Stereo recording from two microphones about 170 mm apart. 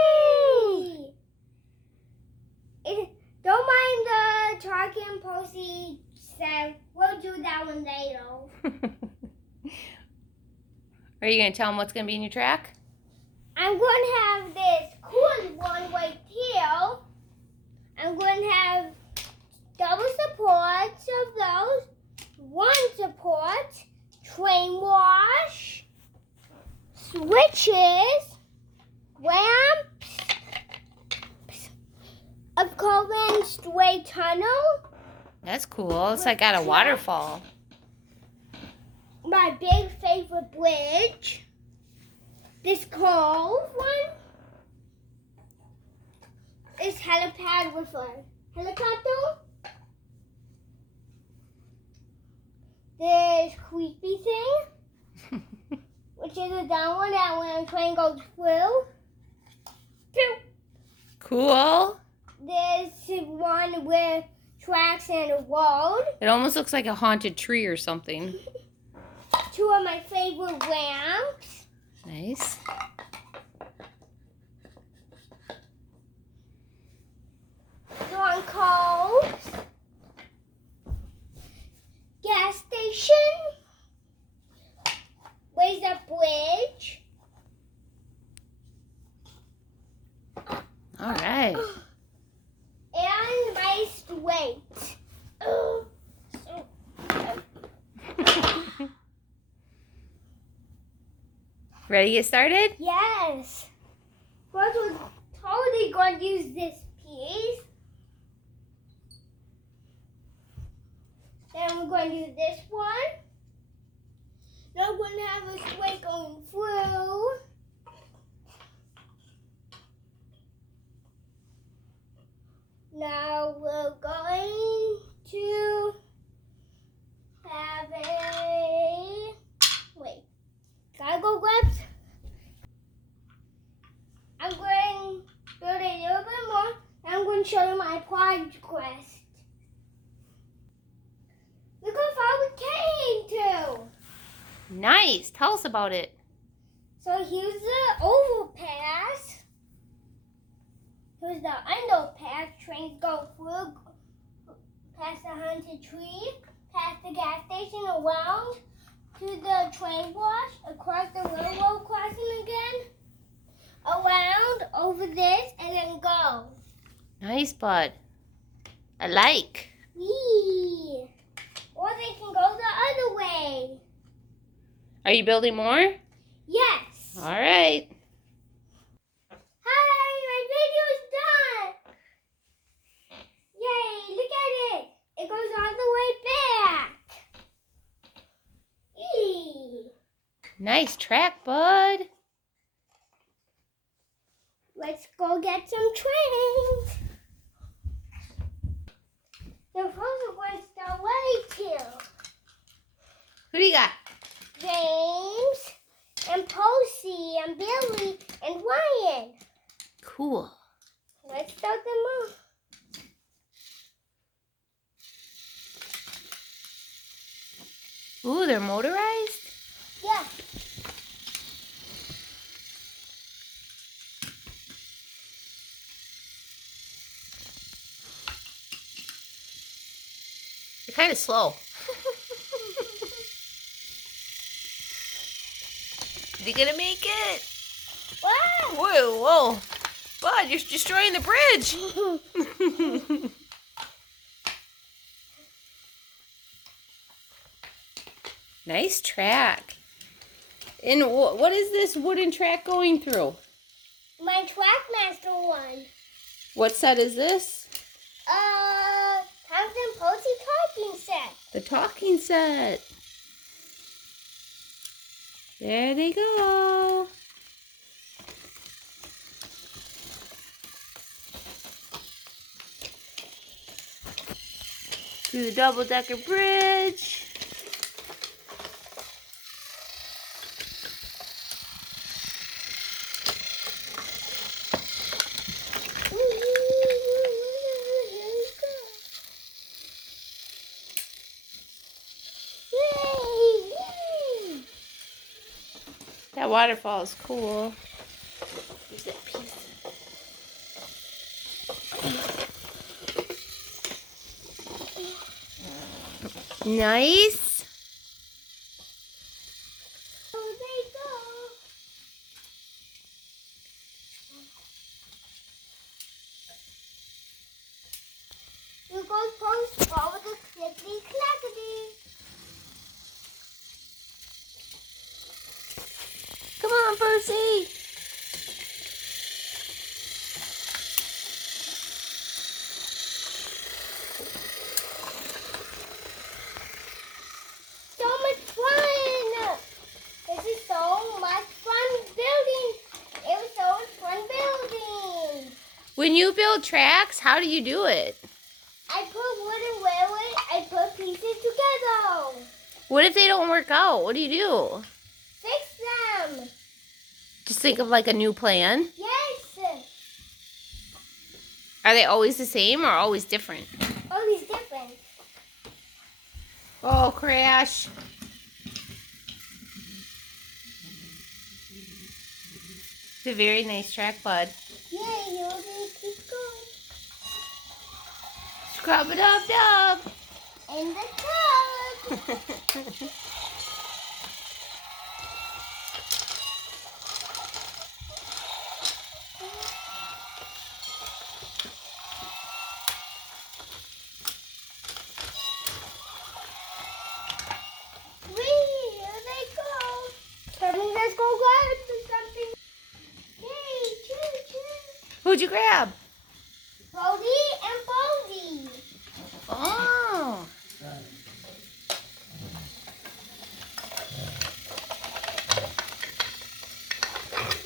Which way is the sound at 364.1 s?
10° right (ahead or behind).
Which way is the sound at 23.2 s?
20° right (ahead or behind).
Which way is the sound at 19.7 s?
15° right (ahead or behind).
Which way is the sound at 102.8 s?
15° right (ahead or behind).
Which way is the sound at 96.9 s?
20° right (ahead or behind).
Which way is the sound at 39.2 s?
65° right (ahead or behind).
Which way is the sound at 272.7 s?
40° right (ahead or behind).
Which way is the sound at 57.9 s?
Centre (ahead or behind).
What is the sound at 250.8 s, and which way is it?
A woman's voice, 25° left (ahead or behind).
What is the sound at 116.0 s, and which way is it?
Child singing, 25° right (ahead or behind).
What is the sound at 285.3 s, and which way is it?
Mechanisms, 10° right (ahead or behind).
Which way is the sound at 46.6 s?
45° right (ahead or behind).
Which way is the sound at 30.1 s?
40° right (ahead or behind).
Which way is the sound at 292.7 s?
30° right (ahead or behind).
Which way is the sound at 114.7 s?
30° right (ahead or behind).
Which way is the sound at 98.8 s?
10° left (ahead or behind).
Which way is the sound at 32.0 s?
25° left (ahead or behind).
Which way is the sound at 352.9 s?
10° right (ahead or behind).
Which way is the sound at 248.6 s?
10° left (ahead or behind).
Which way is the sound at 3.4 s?
5° right (ahead or behind).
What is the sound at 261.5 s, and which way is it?
Speech, 50° left (ahead or behind).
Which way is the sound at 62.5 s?
5° right (ahead or behind).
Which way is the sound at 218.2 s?
Centre (ahead or behind).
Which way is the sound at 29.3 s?
15° right (ahead or behind).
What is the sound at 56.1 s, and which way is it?
Speech, 5° right (ahead or behind).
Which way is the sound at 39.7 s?
35° right (ahead or behind).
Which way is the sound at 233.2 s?
45° right (ahead or behind).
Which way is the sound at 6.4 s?
70° left (ahead or behind).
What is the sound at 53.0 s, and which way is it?
Child singing, 10° right (ahead or behind).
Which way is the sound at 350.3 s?
25° right (ahead or behind).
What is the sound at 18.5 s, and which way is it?
Child singing, 45° right (ahead or behind).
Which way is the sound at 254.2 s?
30° right (ahead or behind).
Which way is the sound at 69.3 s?
35° right (ahead or behind).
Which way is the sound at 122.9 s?
20° right (ahead or behind).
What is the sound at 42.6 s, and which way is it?
A child's voice, 90° right.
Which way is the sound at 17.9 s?
60° right (ahead or behind).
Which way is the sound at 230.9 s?
5° left (ahead or behind).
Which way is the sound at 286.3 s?
65° right (ahead or behind).